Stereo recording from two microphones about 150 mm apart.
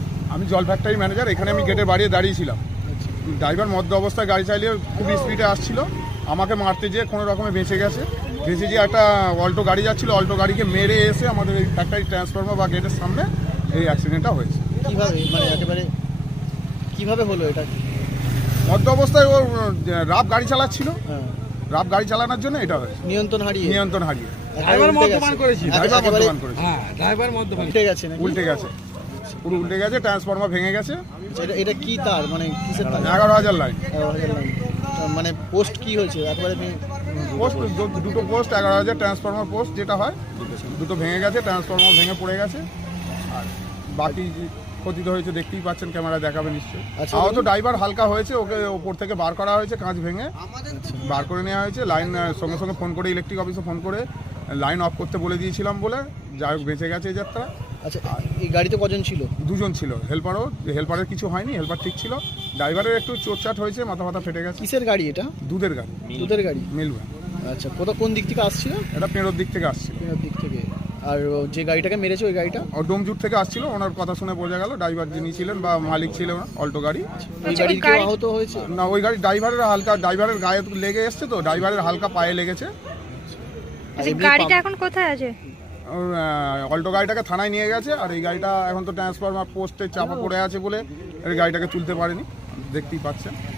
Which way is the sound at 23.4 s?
45° left (ahead or behind).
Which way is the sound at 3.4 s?
Centre (ahead or behind).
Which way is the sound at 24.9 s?
50° left (ahead or behind).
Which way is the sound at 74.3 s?
30° left (ahead or behind).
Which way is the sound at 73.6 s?
10° left (ahead or behind).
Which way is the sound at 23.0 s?
50° left (ahead or behind).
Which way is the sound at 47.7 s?
30° left (ahead or behind).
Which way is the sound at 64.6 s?
40° left (ahead or behind).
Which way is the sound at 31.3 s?
45° left (ahead or behind).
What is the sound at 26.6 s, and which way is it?
A man's voice, 80° left.